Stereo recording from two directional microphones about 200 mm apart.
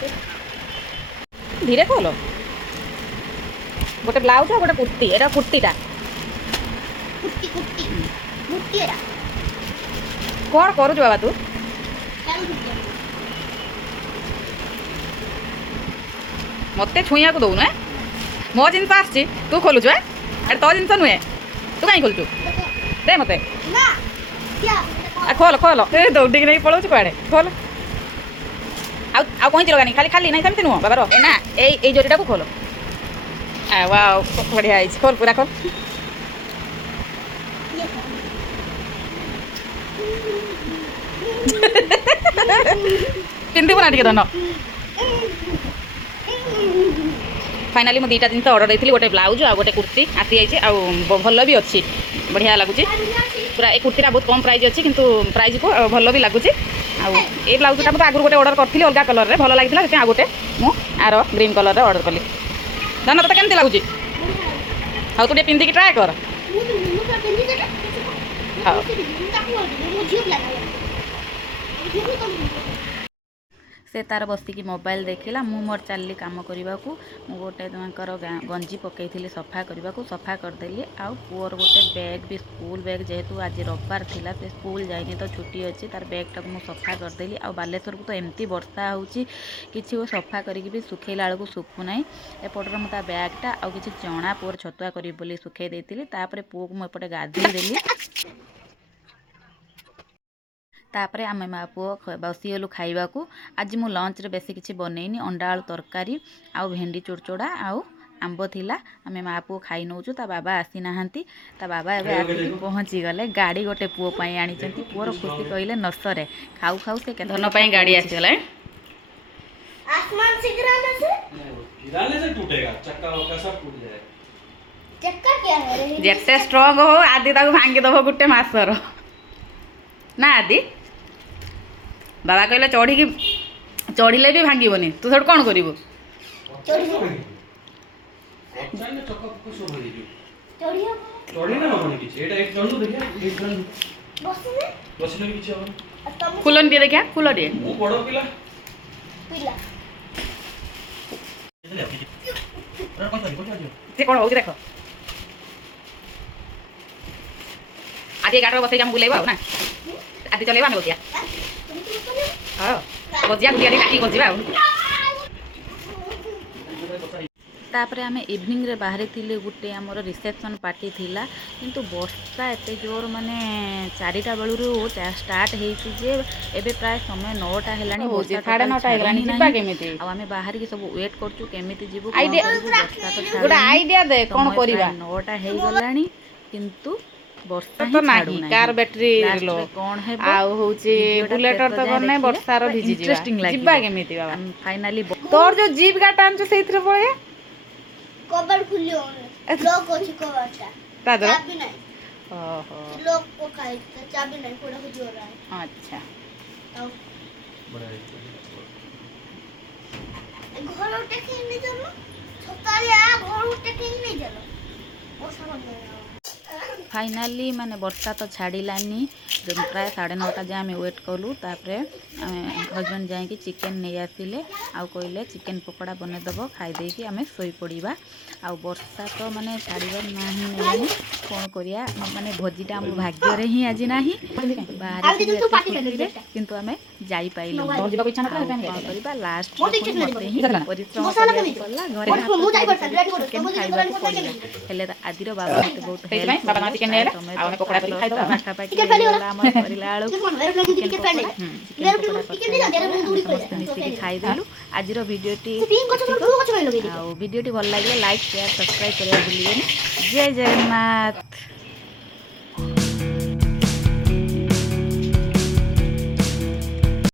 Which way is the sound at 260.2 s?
Centre (ahead or behind).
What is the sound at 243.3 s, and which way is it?
Speech, 5° left (ahead or behind).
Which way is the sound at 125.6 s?
5° right (ahead or behind).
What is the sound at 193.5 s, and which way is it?
A child's voice, 10° right (ahead or behind).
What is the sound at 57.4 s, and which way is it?
Speech, 10° right (ahead or behind).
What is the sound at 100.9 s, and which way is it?
Speech, 10° left (ahead or behind).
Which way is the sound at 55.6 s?
10° right (ahead or behind).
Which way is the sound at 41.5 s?
10° left (ahead or behind).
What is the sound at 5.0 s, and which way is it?
Speech, 15° right (ahead or behind).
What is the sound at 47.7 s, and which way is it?
A woman's voice, 5° left (ahead or behind).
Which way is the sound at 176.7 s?
5° left (ahead or behind).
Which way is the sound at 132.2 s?
10° right (ahead or behind).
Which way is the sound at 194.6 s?
5° left (ahead or behind).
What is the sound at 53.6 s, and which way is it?
Speech, 30° right (ahead or behind).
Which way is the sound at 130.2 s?
10° right (ahead or behind).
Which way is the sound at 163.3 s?
5° right (ahead or behind).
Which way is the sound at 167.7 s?
5° left (ahead or behind).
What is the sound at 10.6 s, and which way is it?
Speech, 5° right (ahead or behind).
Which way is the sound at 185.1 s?
10° left (ahead or behind).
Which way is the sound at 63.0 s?
Centre (ahead or behind).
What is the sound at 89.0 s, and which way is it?
Speech, 5° left (ahead or behind).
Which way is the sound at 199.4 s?
15° right (ahead or behind).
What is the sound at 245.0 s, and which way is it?
Speech, centre (ahead or behind).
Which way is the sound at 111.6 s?
5° left (ahead or behind).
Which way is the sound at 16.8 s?
Centre (ahead or behind).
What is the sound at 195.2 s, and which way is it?
A child's voice, 10° right (ahead or behind).